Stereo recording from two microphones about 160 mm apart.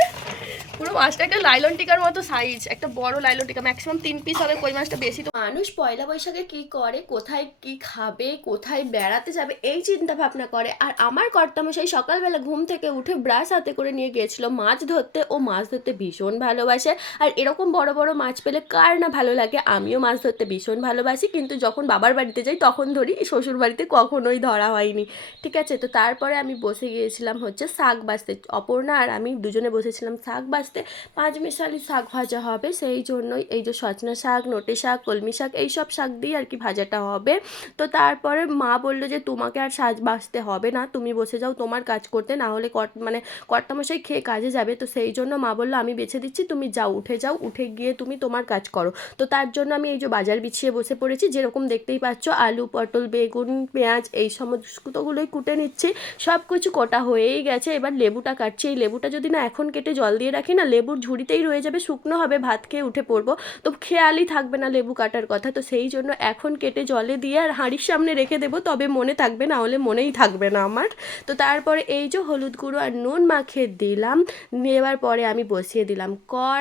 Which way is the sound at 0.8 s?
Centre (ahead or behind).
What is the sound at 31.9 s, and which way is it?
A woman's voice, 25° left (ahead or behind).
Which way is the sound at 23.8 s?
20° left (ahead or behind).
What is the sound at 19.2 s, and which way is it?
A woman's voice, 35° left (ahead or behind).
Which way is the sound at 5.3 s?
90° left.